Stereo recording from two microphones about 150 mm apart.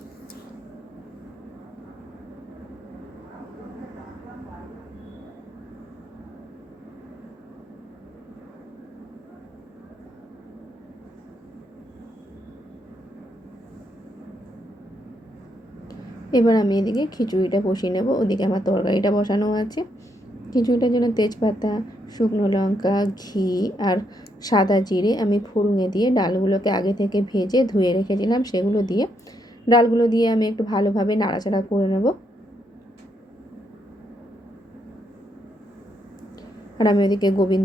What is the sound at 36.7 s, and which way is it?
A woman's voice, 25° left (ahead or behind).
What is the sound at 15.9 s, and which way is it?
A woman's voice, 25° left (ahead or behind).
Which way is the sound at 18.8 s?
25° left (ahead or behind).